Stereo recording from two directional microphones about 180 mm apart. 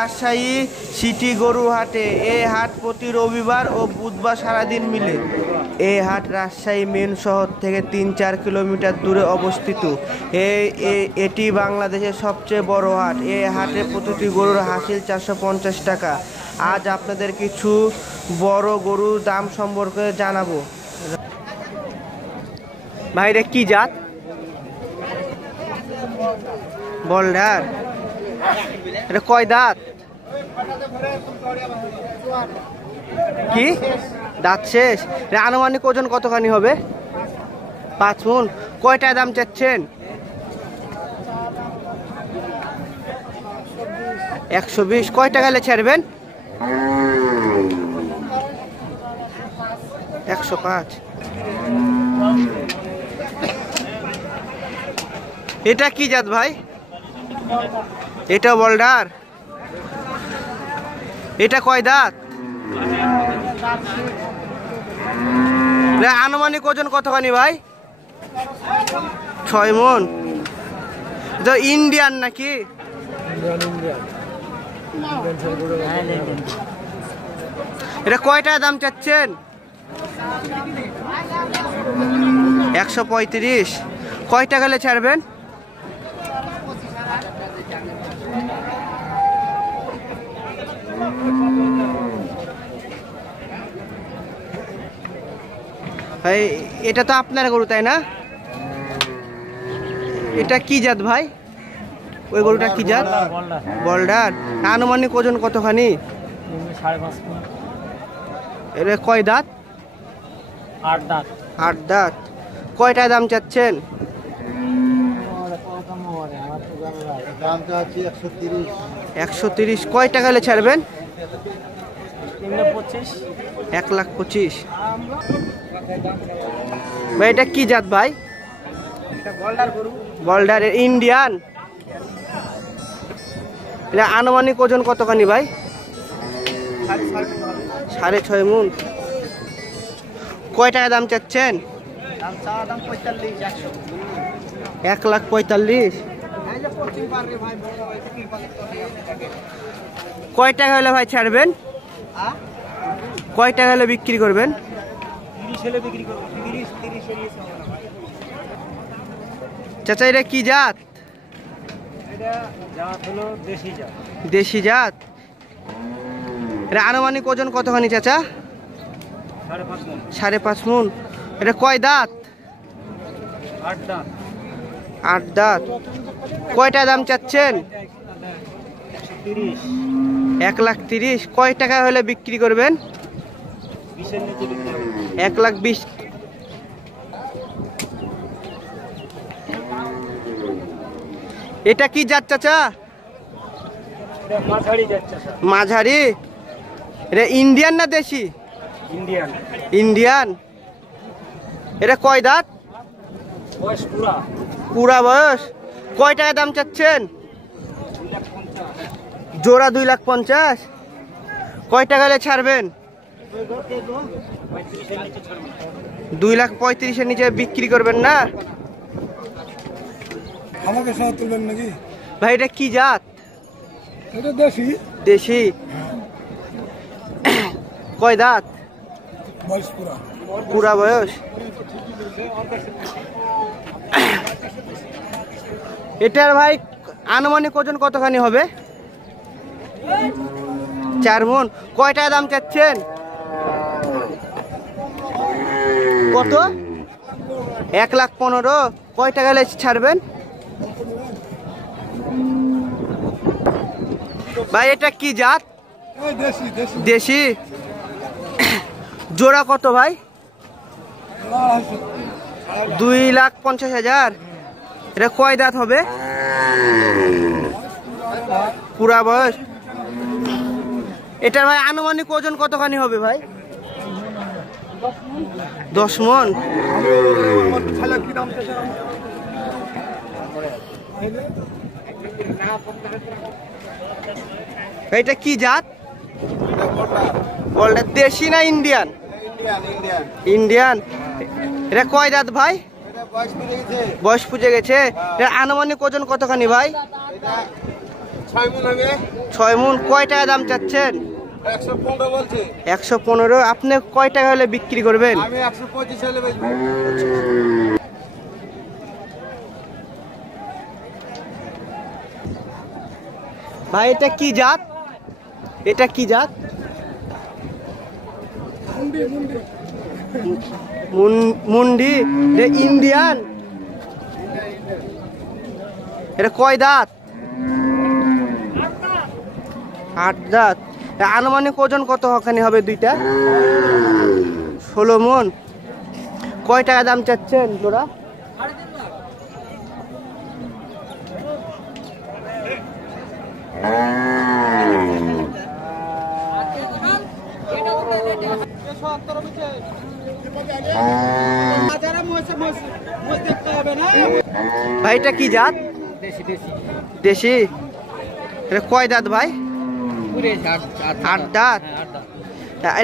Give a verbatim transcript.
Rajshahi city গরু হাটে এই হাট প্রতি রবিবার ও বুধবার সারাদিন মিলে। এই হাট রাজশাহী মেন শহর থেকে তিন চার কিলোমিটার দূরে অবস্থিত। এটি বাংলাদেশের সবচেয়ে বড় হাট। এই হাটে প্রতিটি গরুর হাসিল চারশো পঞ্চাশ টাকা। আজ আপনাদের কিছু বড় গরুর দাম সম্পর্কে জানাবো। ভাই রে কি জাত? বলডার। এটা কয় দাঁত? কি দাঁত শেষ? আনুমানিক ওজন কতখানি হবে? পাঁচ মন। কয়টায় দাম চাচ্ছেন? একশো বিশ। কয় টাকা হলে ছাড়বেন? একশো পাঁচ। এটা কি জাত ভাই? এটা বলডার। এটা কয় দাঁত? আনুমানিক ওজন কতখানি ভাই? ছয় মন। তো ইন্ডিয়ান নাকি? এটা কয়টা দাম চাচ্ছেন? একশো পঁয়ত্রিশ। কয় টাকা হলে ছাড়বেন? এটা তো আপনার গরু তাই না? এটা কি জাত ভাই? ওই গরুটা কি জাত? বলডার। আনুমানিক ওজন কতখানি? এটা কয় দাঁত? আট দাঁত। আট দাঁত। কয়টায় দাম চাচ্ছেন? একশো তিরিশ। কয় টাকা হলে ছাড়বেন? এক লাখ পঁচিশ। ভাই এটা কি জাত ভাই? বলডার। ইন্ডিয়ান। এটা আনুমানিক ওজন কতখানি ভাই? সাড়ে ছয় মন। কয় টাকা দাম চাচ্ছেন? এক লাখ পঁয়তাল্লিশ। কয় টাকা হলে ভাই ছাড়বেন? কয় টাকা হলে বিক্রি করবেন? চাচা এটা কি জাত? দেশি জাত। এটা আনুমানিক ওজন কতখানি চাচা? সাড়ে পাঁচ মন। এটা কয় দাঁত? আট দাঁত। কয়টা দাম চাচ্ছেন? এক লাখ তিরিশ। কয় টাকা হলে বিক্রি করবেন? এক লাখ বিশ। এটা কি জাত চাচা? মাঝারি। এটা ইন্ডিয়ান না দেশি? ইন্ডিয়ান। ইন্ডিয়ান। এটা কয় দাঁত? বয়স পুরা পুরা বয়স। কয় টাকা দাম চাচ্ছেন? জোড়া দুই লাখ পঞ্চাশ। কয় টাকা হলে ছাড়বেন? দুই লাখ পঁয়ত্রিশের নিচে বিক্রি করবেন না? আমাকে সহ তুলবেন নাকি ভাই? এটা কি জাত? এটা দেশি। দেশি। কয় দাঁত? বয়স পুরা পুরা বয়স। এটার ভাই আনুমানিক ওজন কতখানি হবে? চার মন। কয় টাকা দাম চাচ্ছেন? কত? এক লাখ পনেরো। কয় টাকা হলে ছাড়বেন ভাই? এটা কি জাত? দেশি। জোড়া কত ভাই? দুই লাখ পঞ্চাশ হাজার। এটা কয় দাঁত হবে? পুরা বয়স। এটার ভাই আনুমানিক ওজন কতখানি হবে ভাই? দশ মন। এটা কি জাত? দেশি না ইন্ডিয়ান? ইন্ডিয়ান। এটা কয় দাঁত ভাই? বয়স পুজে গেছে। এটা আনুমানিক ওজন কতখানি ভাই? ছয় মন। কয় টাকা দাম চাচ্ছেন? একশো পনেরো। আপনি কয় টাকা হলে বিক্রি করবেন? ভাই এটা কি জাত? এটা কি জাত? মুন্ডি। ইন্ডিয়ান। এটা কয় দাঁত? আট দাঁত। আনুমানিক ওজন কতখানি হবে দুইটা? ষোলো মন। কয় টাকা দাম চাচ্ছেন জোড়া? ভাই এটা কি জাত? দেশি। এটা কয় দাঁত ভাই? আট দাঁত।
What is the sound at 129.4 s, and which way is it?
Speech, 10° right (ahead or behind).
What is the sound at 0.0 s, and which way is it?
Speech, centre (ahead or behind).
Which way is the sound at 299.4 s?
5° left (ahead or behind).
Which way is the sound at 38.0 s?
5° right (ahead or behind).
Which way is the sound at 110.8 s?
15° right (ahead or behind).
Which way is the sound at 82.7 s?
Centre (ahead or behind).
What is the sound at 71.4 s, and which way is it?
Speech, centre (ahead or behind).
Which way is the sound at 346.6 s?
30° left (ahead or behind).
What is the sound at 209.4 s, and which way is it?
A man's voice, 20° left (ahead or behind).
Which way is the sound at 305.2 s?
20° left (ahead or behind).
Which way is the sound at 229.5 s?
35° left (ahead or behind).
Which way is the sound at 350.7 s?
20° right (ahead or behind).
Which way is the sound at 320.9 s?
Centre (ahead or behind).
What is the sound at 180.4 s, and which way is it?
Speech, 5° left (ahead or behind).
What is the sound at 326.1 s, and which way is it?
Speech, centre (ahead or behind).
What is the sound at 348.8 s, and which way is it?
Vehicle, 20° right (ahead or behind).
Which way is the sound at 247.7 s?
5° right (ahead or behind).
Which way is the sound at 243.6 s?
20° left (ahead or behind).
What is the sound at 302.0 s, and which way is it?
Speech, 25° left (ahead or behind).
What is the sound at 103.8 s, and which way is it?
A man's voice, centre (ahead or behind).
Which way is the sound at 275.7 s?
5° left (ahead or behind).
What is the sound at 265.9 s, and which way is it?
Livestock, 20° right (ahead or behind).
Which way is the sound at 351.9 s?
30° right (ahead or behind).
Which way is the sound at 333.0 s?
20° left (ahead or behind).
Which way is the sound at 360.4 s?
60° left (ahead or behind).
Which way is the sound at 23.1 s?
5° left (ahead or behind).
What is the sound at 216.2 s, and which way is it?
A man's voice, centre (ahead or behind).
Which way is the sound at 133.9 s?
Centre (ahead or behind).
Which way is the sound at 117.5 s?
30° right (ahead or behind).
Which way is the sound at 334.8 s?
Centre (ahead or behind).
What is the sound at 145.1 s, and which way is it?
Speech, centre (ahead or behind).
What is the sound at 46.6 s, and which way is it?
Cattle, 25° right (ahead or behind).